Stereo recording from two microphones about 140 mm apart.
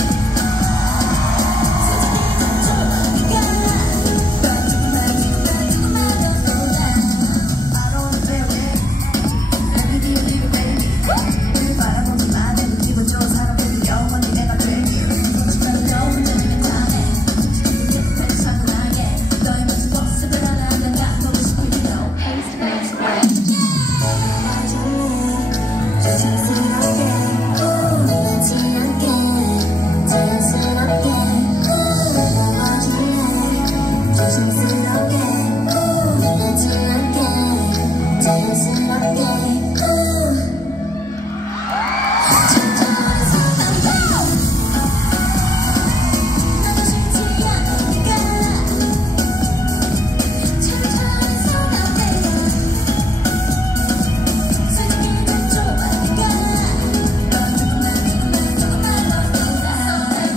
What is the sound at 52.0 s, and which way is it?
Music, 20° left (ahead or behind).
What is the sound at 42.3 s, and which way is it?
Music, 25° left (ahead or behind).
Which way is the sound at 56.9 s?
25° left (ahead or behind).